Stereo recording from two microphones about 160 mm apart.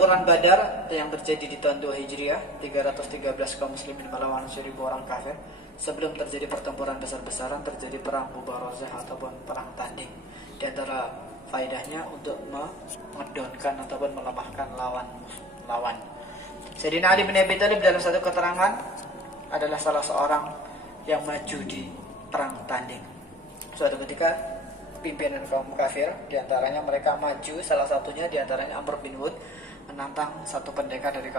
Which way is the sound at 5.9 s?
35° left (ahead or behind).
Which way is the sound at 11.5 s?
25° left (ahead or behind).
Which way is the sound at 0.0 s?
40° left (ahead or behind).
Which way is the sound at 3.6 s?
20° left (ahead or behind).